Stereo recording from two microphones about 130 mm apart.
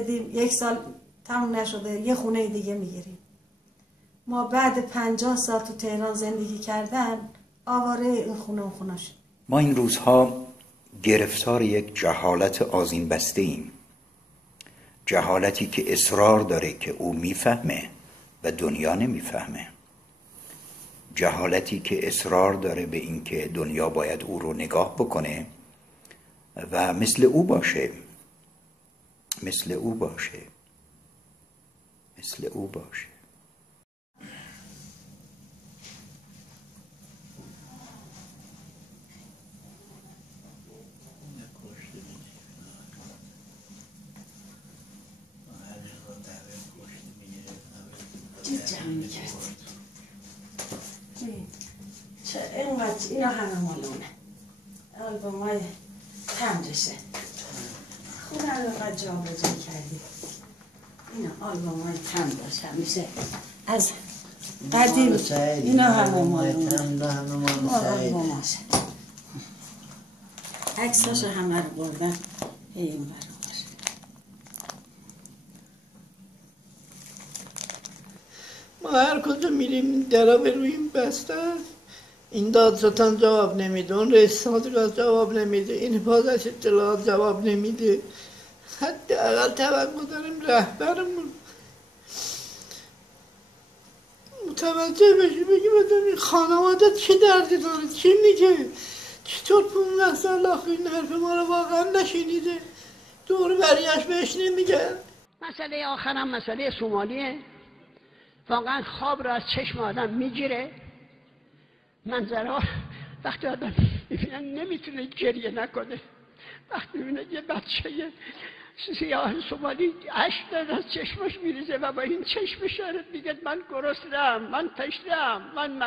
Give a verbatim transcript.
یک سال تموم نشده یه خونه دیگه میگیریم. ما بعد پنجاه سال تو تهران زندگی کردن آواره این خونه اون خونه شد. ما این روزها گرفتار یک جهالت آذین بسته ایم، جهالتی که اصرار داره که او میفهمه و دنیا نمیفهمه، جهالتی که اصرار داره به این که دنیا باید او رو نگاه بکنه و مثل او باشه مثل او باشه مثل او باشه جمع میکرد. چه اینقدر اینا همه مالونه آلبوم های تمجشه. خونه رو اینقدر جا بجا کردی. اینا آلبوم های تمجش همیشه از قدیم. اینا همه مالونه آلبوم هاشه. عکساش همه رو بردن این برو. ما هر کجا میریم درا به روی این بسته است. این دادستان جواب نمیده، اون رئیس سازگار جواب نمیده، این حفاظت اطلاعات جواب نمیده. حداقل توقع داریم رهبرمون متوجه بشی، بگی بدونی خانوادت چه دردی داره، چی میگه، چطور پونزده سال آخر این حرف ما رو واقعا نشینیده، دور بریش بهش نمیگن. مسئله آخرم مسئله سومالیه. واقعا خواب رو از چشم آدم میگیره. منظره وقتی آدم میبینه نمیتونه گریه نکنه، وقتی میبینه یه بچه سیاه سومالی اشک از چشمش میریزه و با این چشم شرط میگه من گرسنه‌ام، من تشنه‌ام، من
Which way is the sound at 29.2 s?
5° left (ahead or behind).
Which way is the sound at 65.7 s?
40° right (ahead or behind).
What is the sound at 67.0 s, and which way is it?
Speech, 10° left (ahead or behind).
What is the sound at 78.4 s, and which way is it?
Speech, 5° right (ahead or behind).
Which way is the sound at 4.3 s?
10° right (ahead or behind).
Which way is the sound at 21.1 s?
10° left (ahead or behind).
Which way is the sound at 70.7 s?
85° right.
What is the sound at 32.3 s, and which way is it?
Speech, 5° left (ahead or behind).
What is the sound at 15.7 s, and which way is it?
Speech, 5° left (ahead or behind).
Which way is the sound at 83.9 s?
Centre (ahead or behind).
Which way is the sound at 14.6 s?
10° left (ahead or behind).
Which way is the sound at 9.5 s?
5° left (ahead or behind).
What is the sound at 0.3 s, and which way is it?
A woman's voice, 10° right (ahead or behind).